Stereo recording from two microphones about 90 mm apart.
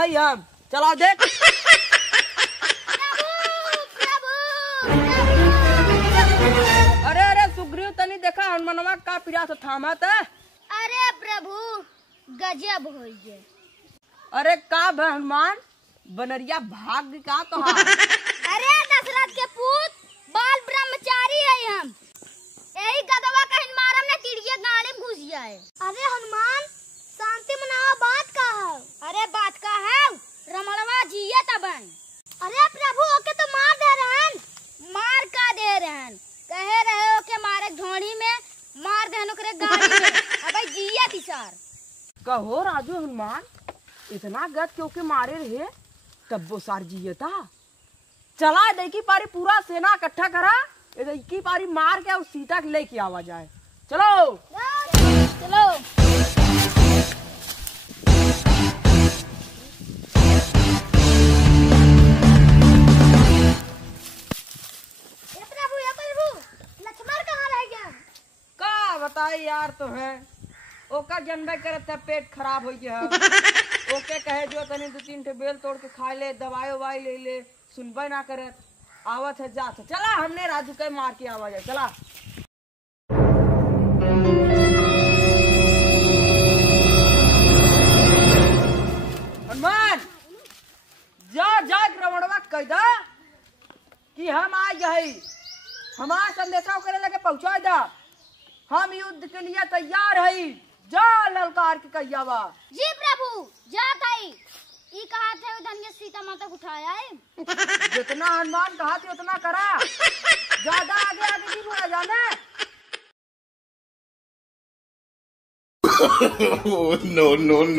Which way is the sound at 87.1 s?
15° left (ahead or behind).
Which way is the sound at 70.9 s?
5° left (ahead or behind).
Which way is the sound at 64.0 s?
Centre (ahead or behind).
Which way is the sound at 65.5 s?
10° right (ahead or behind).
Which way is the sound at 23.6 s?
5° right (ahead or behind).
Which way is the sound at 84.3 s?
15° left (ahead or behind).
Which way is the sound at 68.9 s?
10° left (ahead or behind).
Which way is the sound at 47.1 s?
Centre (ahead or behind).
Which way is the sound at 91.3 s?
10° right (ahead or behind).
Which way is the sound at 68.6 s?
5° left (ahead or behind).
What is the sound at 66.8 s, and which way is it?
Children playing, centre (ahead or behind).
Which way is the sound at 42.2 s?
Centre (ahead or behind).